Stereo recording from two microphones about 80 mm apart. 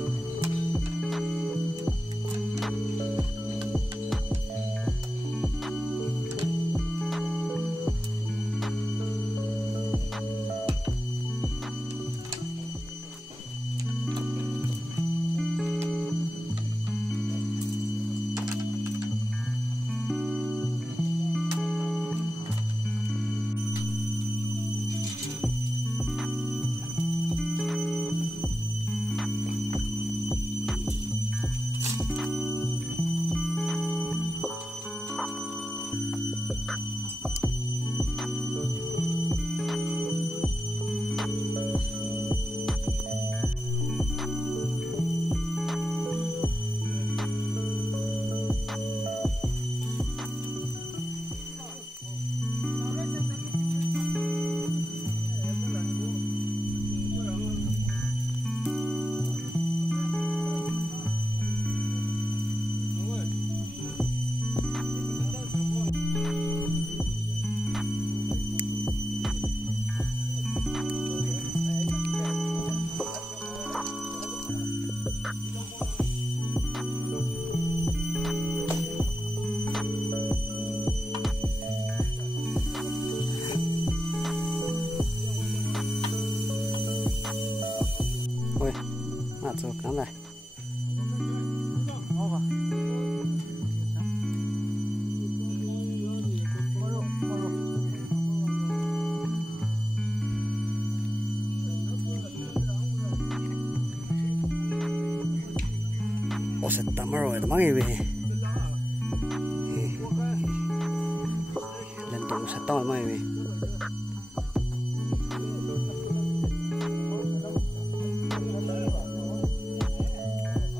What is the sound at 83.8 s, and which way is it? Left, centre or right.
Music, centre.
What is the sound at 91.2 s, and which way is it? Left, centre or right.
Music, centre.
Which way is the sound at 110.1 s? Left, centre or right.
Centre.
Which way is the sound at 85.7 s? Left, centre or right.
Centre.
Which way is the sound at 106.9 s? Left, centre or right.
Right.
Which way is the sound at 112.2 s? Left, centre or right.
Centre.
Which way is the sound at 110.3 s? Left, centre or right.
Centre.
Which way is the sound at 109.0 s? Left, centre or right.
Centre.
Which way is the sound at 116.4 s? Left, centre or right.
Centre.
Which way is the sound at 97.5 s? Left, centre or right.
Centre.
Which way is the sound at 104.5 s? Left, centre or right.
Centre.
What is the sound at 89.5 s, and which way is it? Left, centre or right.
Music, centre.